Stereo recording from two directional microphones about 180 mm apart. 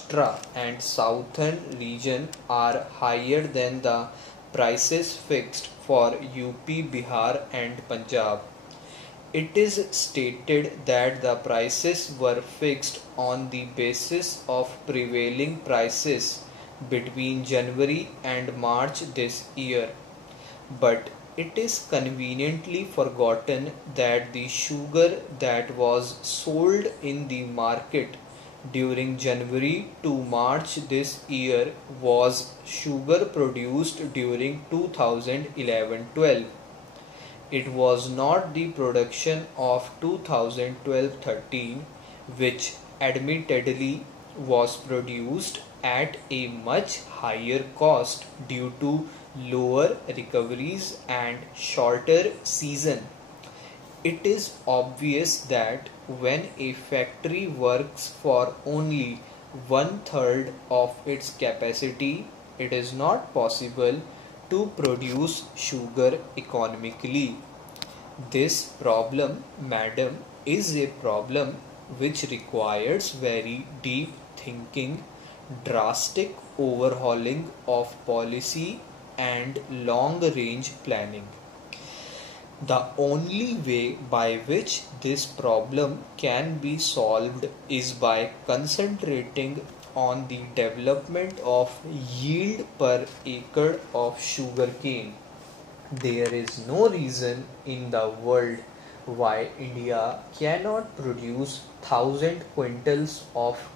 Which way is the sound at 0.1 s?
30° left (ahead or behind).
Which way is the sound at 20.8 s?
35° left (ahead or behind).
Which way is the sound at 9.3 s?
35° left (ahead or behind).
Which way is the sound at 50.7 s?
35° left (ahead or behind).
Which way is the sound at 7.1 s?
35° left (ahead or behind).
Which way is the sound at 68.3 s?
35° left (ahead or behind).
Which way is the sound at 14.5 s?
35° left (ahead or behind).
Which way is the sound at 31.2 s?
35° left (ahead or behind).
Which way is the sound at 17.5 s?
35° left (ahead or behind).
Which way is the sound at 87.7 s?
35° left (ahead or behind).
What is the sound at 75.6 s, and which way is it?
Speech, 35° left (ahead or behind).